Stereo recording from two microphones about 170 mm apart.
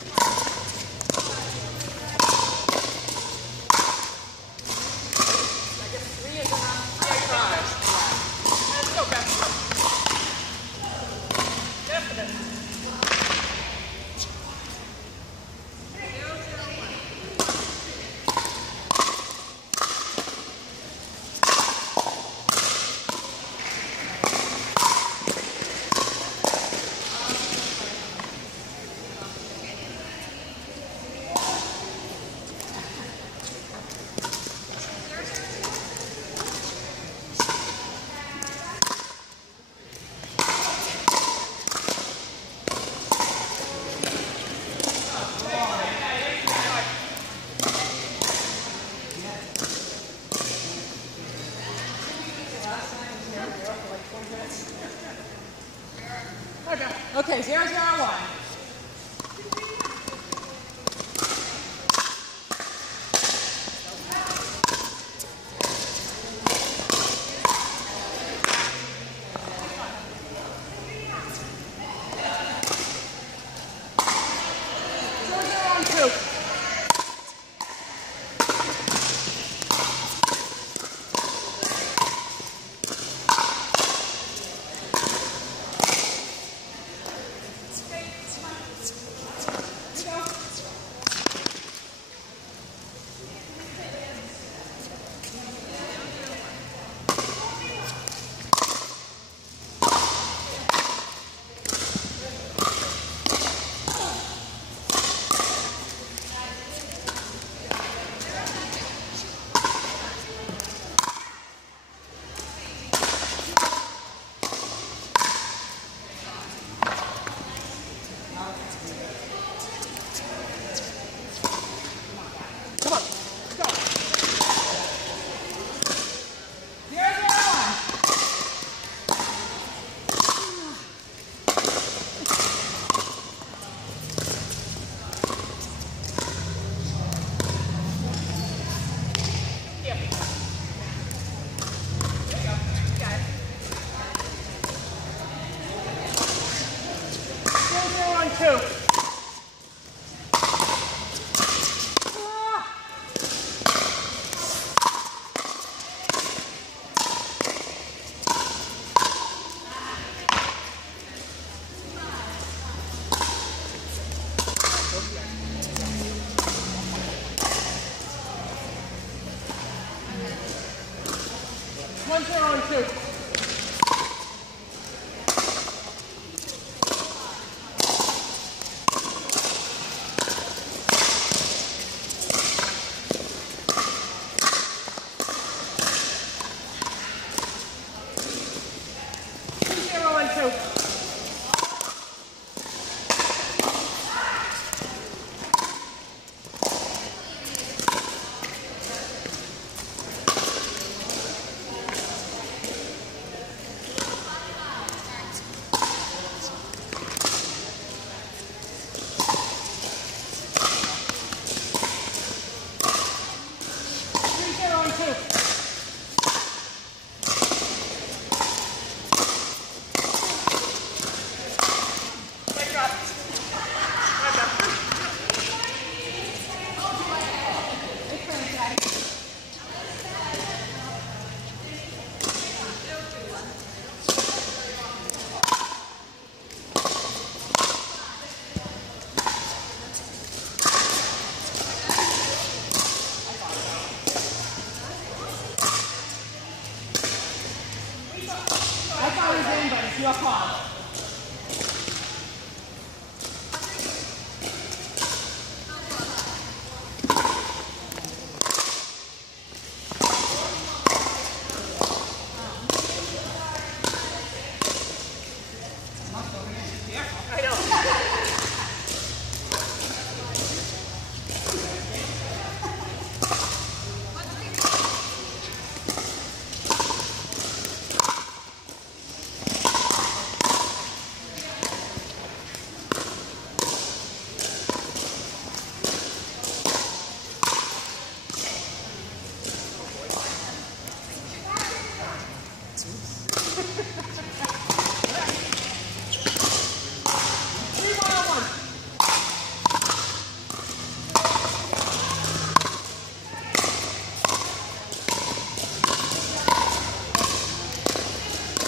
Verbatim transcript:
Okay, zero, zero, one. Zero, zero, one, two. Two. One zero on two. Your call. I know.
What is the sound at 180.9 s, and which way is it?
Whip, 10° right (ahead or behind).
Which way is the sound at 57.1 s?
20° left (ahead or behind).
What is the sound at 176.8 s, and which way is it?
Fireworks, 30° right (ahead or behind).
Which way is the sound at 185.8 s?
45° right (ahead or behind).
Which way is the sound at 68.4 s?
15° right (ahead or behind).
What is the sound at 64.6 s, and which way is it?
Basketball bounce, centre (ahead or behind).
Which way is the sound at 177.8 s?
Centre (ahead or behind).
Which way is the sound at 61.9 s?
25° left (ahead or behind).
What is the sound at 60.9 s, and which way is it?
Fireworks, 30° left (ahead or behind).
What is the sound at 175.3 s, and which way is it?
Firecracker, 5° right (ahead or behind).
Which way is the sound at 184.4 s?
50° right (ahead or behind).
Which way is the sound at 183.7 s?
25° right (ahead or behind).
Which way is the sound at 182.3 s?
45° right (ahead or behind).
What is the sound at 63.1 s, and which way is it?
Firecracker, 5° right (ahead or behind).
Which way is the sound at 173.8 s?
20° left (ahead or behind).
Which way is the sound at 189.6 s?
35° right (ahead or behind).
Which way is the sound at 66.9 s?
5° right (ahead or behind).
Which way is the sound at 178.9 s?
15° right (ahead or behind).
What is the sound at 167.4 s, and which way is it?
Thump, 45° right (ahead or behind).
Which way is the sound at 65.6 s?
5° left (ahead or behind).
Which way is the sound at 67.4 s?
15° right (ahead or behind).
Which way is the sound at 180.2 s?
Centre (ahead or behind).